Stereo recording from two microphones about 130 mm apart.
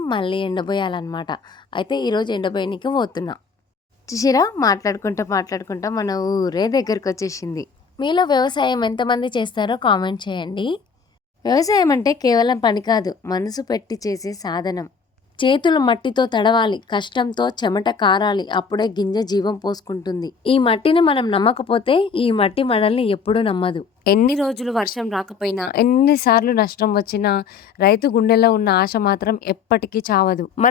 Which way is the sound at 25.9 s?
85° left.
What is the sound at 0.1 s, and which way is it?
A woman's voice, 40° left (ahead or behind).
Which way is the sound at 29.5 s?
90° left.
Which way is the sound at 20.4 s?
45° left (ahead or behind).